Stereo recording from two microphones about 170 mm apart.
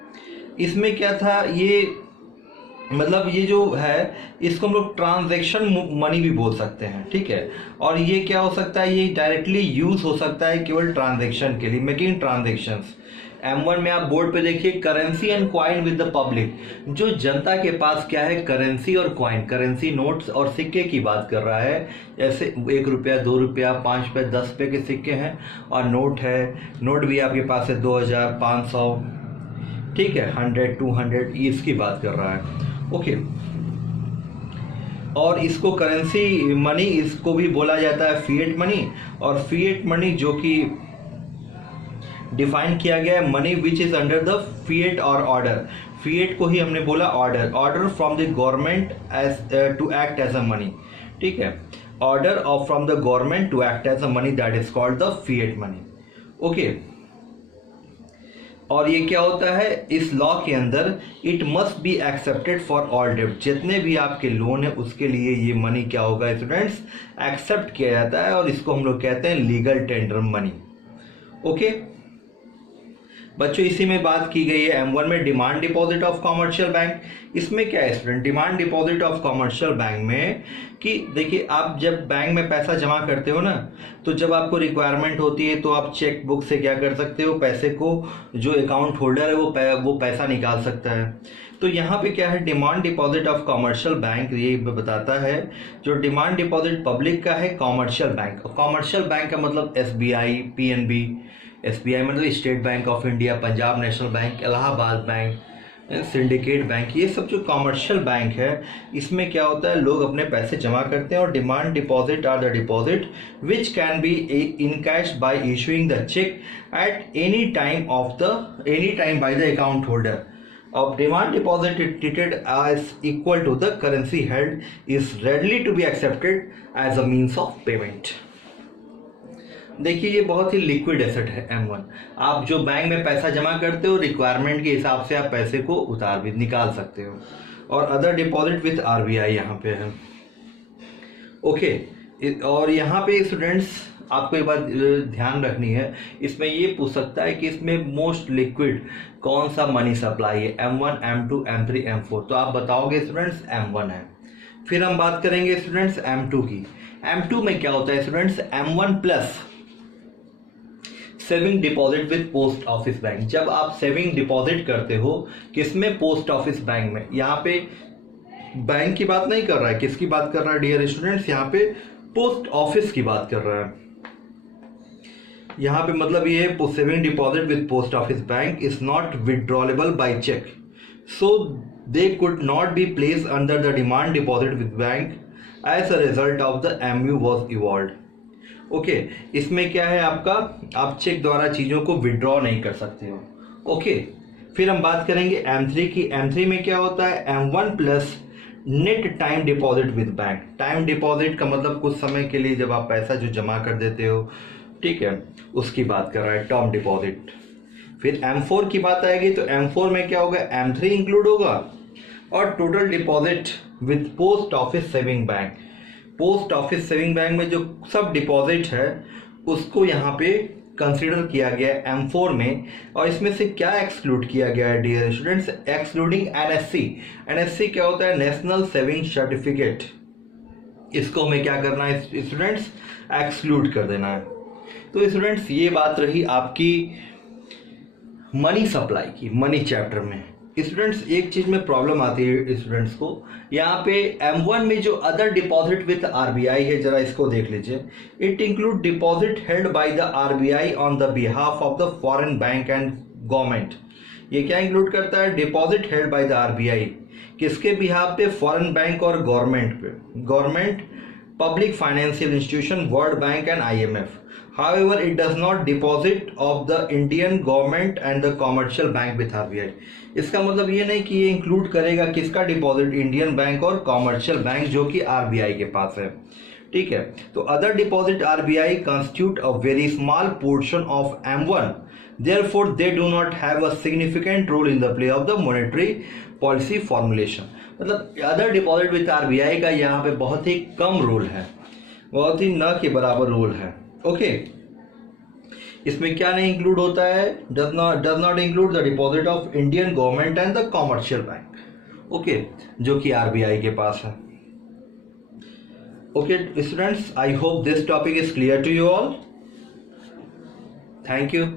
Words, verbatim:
इसमें क्या था, ये मतलब ये जो है इसको हम लोग ट्रांजैक्शन मनी भी बोल सकते हैं, ठीक है। और ये क्या हो सकता है, ये डायरेक्टली यूज हो सकता है केवल ट्रांजैक्शन के लिए, मेकिंग ट्रांजैक्शंस। एम वन में आप बोर्ड पे देखिए, currency and coin with the public. जो जनता के पास क्या है, करेंसी और क्वाइन, करेंसी नोट्स और सिक्के की बात कर रहा है। जैसे एक रुपया, दो रुपया, पाँच रुपये, दस रुपये के सिक्के हैं और नोट है। नोट भी आपके पास है दो हज़ार, पाँच सौ, ठीक है, हंड्रेड, टू हंड्रेड, इसकी बात कर रहा है, ओके। और इसको करेंसी मनी इसको भी बोला जाता है फिएट मनी। और फिएट मनी जो कि डिफाइन किया गया है, money which is under the fiat और ऑर्डर। फिएट को ही हमने बोला order, order from the government as to act as a money, ठीक है। Order of from the government to act as a money, that is called the fiat money, okay. और ये क्या होता है, इस लॉ के अंदर it must be accepted for all डेब्ट। जितने भी आपके लोन है उसके लिए ये मनी क्या होगा स्टूडेंट्स, एक्सेप्ट किया जाता है और इसको हम लोग कहते हैं लीगल टेंडर मनी, ओके। बच्चों इसी में बात की गई है एम वन में demand deposit of commercial bank. इसमें क्या है student, demand deposit of commercial bank में कि देखिए आप जब बैंक में पैसा जमा करते हो ना, तो जब आपको रिक्वायरमेंट होती है तो आप चेक बुक से क्या कर सकते हो, पैसे को, जो अकाउंट होल्डर है वो पै, वो पैसा निकाल सकता है। तो यहाँ पे क्या है, demand deposit of commercial bank ये बताता है, जो डिमांड डिपॉजिट पब्लिक का है कॉमर्शियल बैंक। कॉमर्शियल बैंक का मतलब S B I, P N B, S B I मतलब state bank of India, Punjab national bank, Allahabad bank, syndicate bank, ये सब जो कॉमर्शियल बैंक है इसमें क्या होता है, लोग अपने पैसे जमा करते हैं। और demand deposit are the deposit which can be in cash by issuing the check at any time of the any time by the account holder. Of demand deposit is treated as equal to the currency held, is readily to be accepted as a means of payment. देखिए ये बहुत ही liquid asset है M one. आप जो bank में पैसा जमा करते हो, रिक्वायरमेंट के हिसाब से आप पैसे को उतार भी निकाल सकते हो। और अदर डिपॉजिट विथ आरबीआई यहाँ पे है, ओके। और यहाँ पे स्टूडेंट्स आपको एक बात ध्यान रखनी है, इसमें ये पूछ सकता है कि इसमें मोस्ट लिक्विड कौन सा मनी सप्लाई है, M one, M to, M three, M four. तो आप बताओगे स्टूडेंट्स एम वन है। फिर हम बात करेंगे स्टूडेंट्स एम टू की। एम टू में क्या होता है students, M one plus saving deposit with post office bank. जब आप सेविंग डिपॉजिट करते हो किसमें? पोस्ट ऑफिस बैंक में। यहाँ पे बैंक की बात नहीं कर रहा है, किसकी बात कर रहा है डियर स्टूडेंट्स? यहाँ पे पोस्ट ऑफिस की बात कर रहा है। यहाँ पे मतलब ये है saving deposit with post office bank is not विड्रॉलेबल bye check, so they could not be placed under the demand deposit with bank as a result of the MU was evolved. Okay okay, इसमें क्या है आपका, आप check द्वारा चीज़ों को withdraw नहीं कर सकते हो। ओके okay, फिर हम बात करेंगे एम थ्री की। एम थ्री में क्या होता है? M one plus net time deposit with bank. Time deposit का मतलब कुछ समय के लिए जब आप पैसा जो जमा कर देते हो, ठीक है, उसकी बात कर रहा है, टर्म डिपॉजिट। फिर एम फोर की बात आएगी तो एम फोर में क्या होगा? एम थ्री इंक्लूड होगा और total deposit with post office saving bank. Post office saving bank में जो सब डिपॉजिट है उसको यहाँ पे कंसीडर किया गया है एम फोर में। और इसमें से क्या एक्सक्लूड किया गया है dear students? Excluding NSC. NSC क्या होता है? National saving certificate. इसको हमें क्या करना है स्टूडेंट्स? एक्सक्लूड कर देना है। तो स्टूडेंट्स ये बात रही आपकी मनी सप्लाई की, मनी चैप्टर में। स्टूडेंट्स एक चीज में प्रॉब्लम आती है स्टूडेंट्स को, यहाँ पे एम वन में जो अदर डिपॉजिट विद आरबीआई है, जरा इसको देख लीजिए। It include deposit held by the RBI on the behalf of the foreign bank and government. ये क्या इंक्लूड करता है? Deposit held by the RBI, किसके बिहाफ पे? फॉरेन बैंक और गवर्नमेंट पे, government, public financial institution, world bank and IMF. However, it does not deposit of the Indian government and the commercial bank with R B I. इसका मतलब ये नहीं कि ये इंक्लूड करेगा किसका डिपॉजिट? इंडियन बैंक और कॉमर्शियल बैंक जो कि आरबीआई के पास है, ठीक है। तो other deposit RBI constitute a very small portion of M one, therefore they do not have a significant role in the play of the monetary policy formulation। मतलब other deposit with RBI का यहाँ पे बहुत ही कम role है, बहुत ही न के बराबर रोल है। Okay okay. इसमें क्या नहीं इंक्लूड होता है? Does not does not include the deposit of Indian government and the commercial bank, okay, जो कि आरबीआई के पास है। Okay students, I hope this topic is clear to you all. Thank you.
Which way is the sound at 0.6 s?
45° right (ahead or behind).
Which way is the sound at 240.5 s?
55° right (ahead or behind).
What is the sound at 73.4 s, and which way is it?
A man's voice, 50° right (ahead or behind).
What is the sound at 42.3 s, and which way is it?
A man's voice, 40° right (ahead or behind).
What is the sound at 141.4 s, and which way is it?
A man's voice, 55° right (ahead or behind).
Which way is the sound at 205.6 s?
55° right (ahead or behind).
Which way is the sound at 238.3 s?
60° right (ahead or behind).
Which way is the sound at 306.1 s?
55° right (ahead or behind).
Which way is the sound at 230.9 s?
60° right (ahead or behind).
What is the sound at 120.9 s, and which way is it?
Speech, 30° right (ahead or behind).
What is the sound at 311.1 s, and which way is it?
A man's voice, 55° right (ahead or behind).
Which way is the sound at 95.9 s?
45° right (ahead or behind).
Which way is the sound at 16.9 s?
55° right (ahead or behind).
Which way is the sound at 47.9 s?
45° right (ahead or behind).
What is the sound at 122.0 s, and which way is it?
A man's voice, 50° right (ahead or behind).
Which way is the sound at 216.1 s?
55° right (ahead or behind).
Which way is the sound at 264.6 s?
50° right (ahead or behind).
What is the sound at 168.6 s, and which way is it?
A man's voice, 55° right (ahead or behind).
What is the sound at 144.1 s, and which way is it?
Speech, 55° right (ahead or behind).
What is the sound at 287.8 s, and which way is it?
A man's voice, 50° right (ahead or behind).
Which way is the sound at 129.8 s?
50° right (ahead or behind).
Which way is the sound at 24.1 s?
55° right (ahead or behind).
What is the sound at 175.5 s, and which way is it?
A man's voice, 55° right (ahead or behind).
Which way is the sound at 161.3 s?
50° right (ahead or behind).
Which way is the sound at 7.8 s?
45° right (ahead or behind).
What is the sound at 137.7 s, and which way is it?
Speech, 50° right (ahead or behind).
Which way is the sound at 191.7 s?
60° right (ahead or behind).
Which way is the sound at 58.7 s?
50° right (ahead or behind).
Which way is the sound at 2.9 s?
45° right (ahead or behind).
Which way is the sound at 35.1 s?
50° right (ahead or behind).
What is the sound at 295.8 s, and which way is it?
A man's voice, 60° right (ahead or behind).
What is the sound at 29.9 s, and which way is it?
A man's voice, 50° right (ahead or behind).